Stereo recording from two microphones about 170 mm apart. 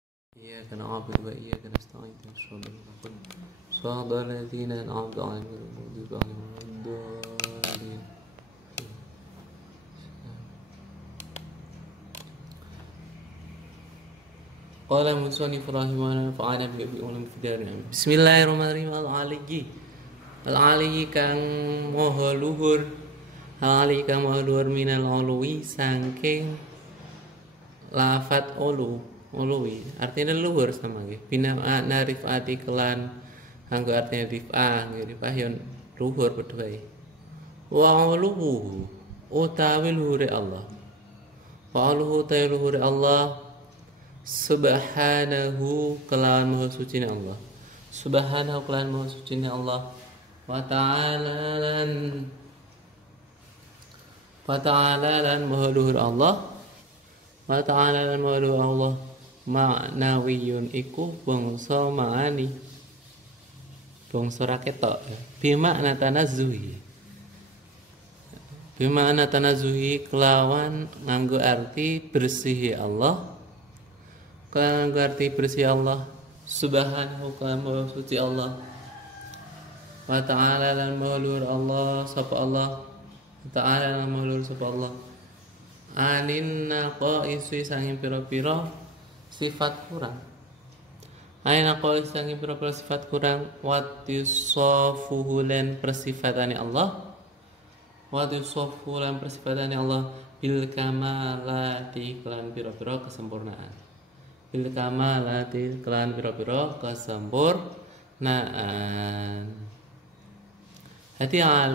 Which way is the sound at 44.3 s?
55° right (ahead or behind).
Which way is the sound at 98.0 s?
40° right (ahead or behind).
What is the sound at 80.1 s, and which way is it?
A man's voice, 55° right (ahead or behind).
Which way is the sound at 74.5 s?
60° right (ahead or behind).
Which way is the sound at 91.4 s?
40° right (ahead or behind).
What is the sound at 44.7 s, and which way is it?
Mantra, 55° right (ahead or behind).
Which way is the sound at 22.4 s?
50° right (ahead or behind).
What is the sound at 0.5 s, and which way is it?
Speech, 20° right (ahead or behind).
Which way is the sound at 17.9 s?
70° right (ahead or behind).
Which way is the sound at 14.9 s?
40° right (ahead or behind).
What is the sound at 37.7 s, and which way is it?
A man's voice, 55° right (ahead or behind).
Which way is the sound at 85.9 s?
50° right (ahead or behind).